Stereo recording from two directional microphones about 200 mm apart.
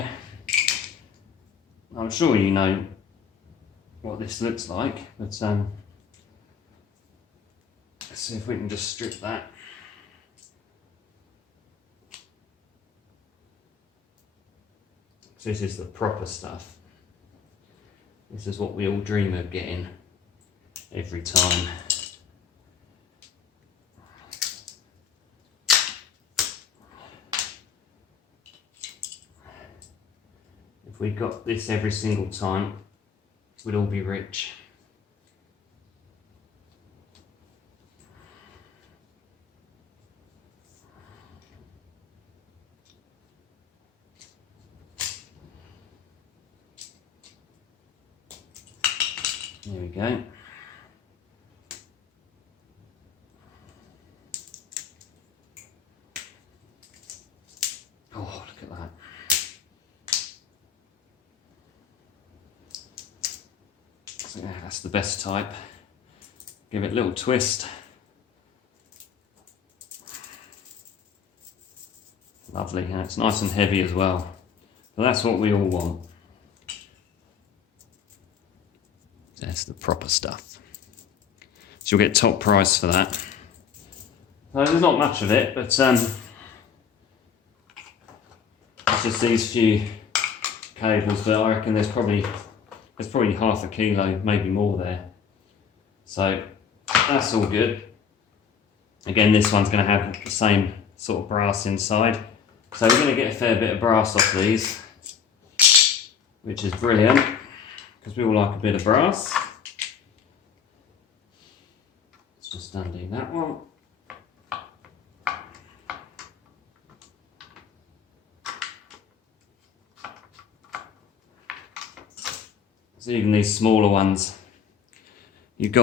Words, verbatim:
I'm sure you know what this looks like, but um, let's see if we can just strip that. So this is the proper stuff. This is what we all dream of getting every time. If we got this every single time, we'd all be rich. There we go. Oh, look at that. So yeah, that's the best type. Give it a little twist. Lovely, and it's nice and heavy as well. But that's what we all want. That's the proper stuff. So you'll get top price for that. So there's not much of it, but um, it's just these few cables, but I reckon there's probably there's probably half a kilo, maybe more there. So that's all good. Again, this one's going to have the same sort of brass inside. So we're going to get a fair bit of brass off these, which is brilliant, because we all like a bit of brass. Let's just undo that one. So even these smaller ones, you've got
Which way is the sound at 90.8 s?
30° left (ahead or behind).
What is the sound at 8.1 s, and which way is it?
Speech, 15° left (ahead or behind).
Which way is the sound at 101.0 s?
30° left (ahead or behind).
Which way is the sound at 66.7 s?
30° left (ahead or behind).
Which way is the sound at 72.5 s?
30° left (ahead or behind).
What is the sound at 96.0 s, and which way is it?
Speech, 25° left (ahead or behind).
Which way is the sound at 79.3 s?
50° left (ahead or behind).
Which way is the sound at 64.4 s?
25° left (ahead or behind).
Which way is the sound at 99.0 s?
25° left (ahead or behind).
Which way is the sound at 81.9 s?
50° left (ahead or behind).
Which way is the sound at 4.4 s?
20° left (ahead or behind).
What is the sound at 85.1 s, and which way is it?
Speech, 10° left (ahead or behind).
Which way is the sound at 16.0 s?
5° left (ahead or behind).